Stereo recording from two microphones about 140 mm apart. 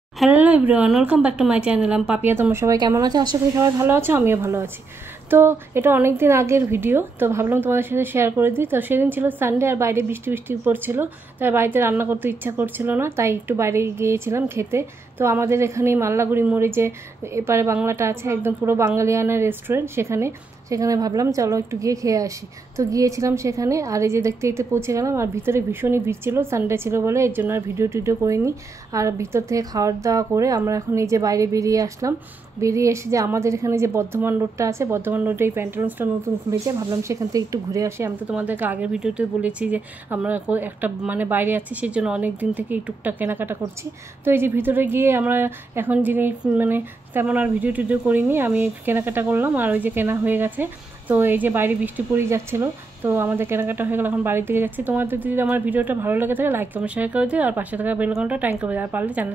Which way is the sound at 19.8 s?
20° right (ahead or behind).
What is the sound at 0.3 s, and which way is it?
A woman's voice, 10° right (ahead or behind).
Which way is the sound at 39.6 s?
10° right (ahead or behind).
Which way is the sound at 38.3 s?
10° right (ahead or behind).